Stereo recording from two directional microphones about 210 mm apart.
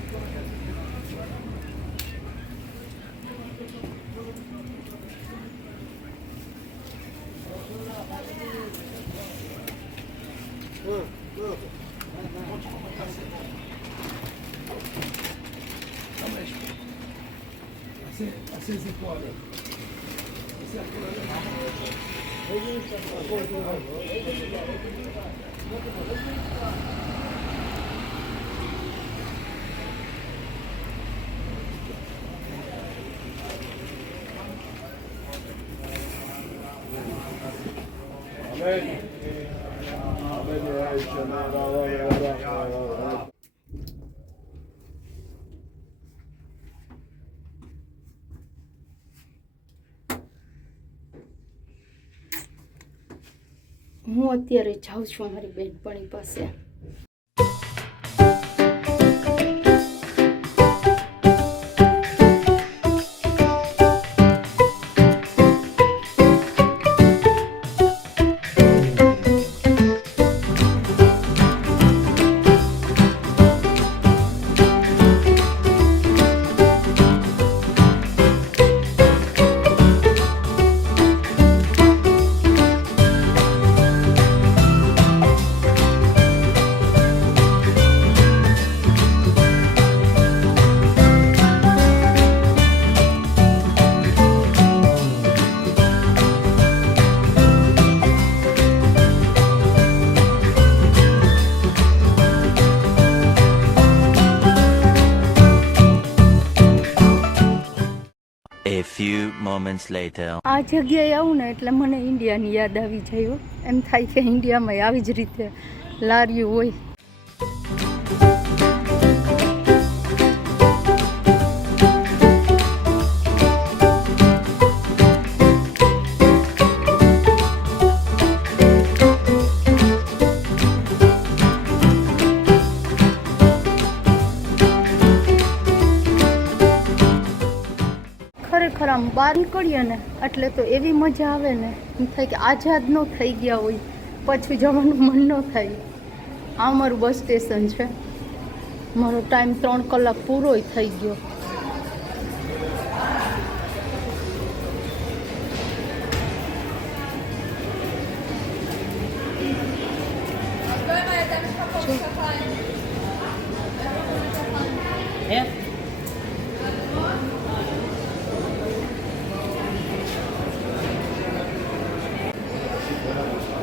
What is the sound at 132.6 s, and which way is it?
Music, centre (ahead or behind).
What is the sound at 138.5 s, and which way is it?
A woman's voice, 10° right (ahead or behind).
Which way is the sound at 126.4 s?
Centre (ahead or behind).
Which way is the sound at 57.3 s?
Centre (ahead or behind).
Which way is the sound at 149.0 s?
20° right (ahead or behind).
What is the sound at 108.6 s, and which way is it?
Speech, centre (ahead or behind).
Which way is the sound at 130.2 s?
Centre (ahead or behind).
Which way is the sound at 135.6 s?
Centre (ahead or behind).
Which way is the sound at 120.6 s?
Centre (ahead or behind).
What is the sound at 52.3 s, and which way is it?
Tick-tock, 15° right (ahead or behind).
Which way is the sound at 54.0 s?
10° right (ahead or behind).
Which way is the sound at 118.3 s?
Centre (ahead or behind).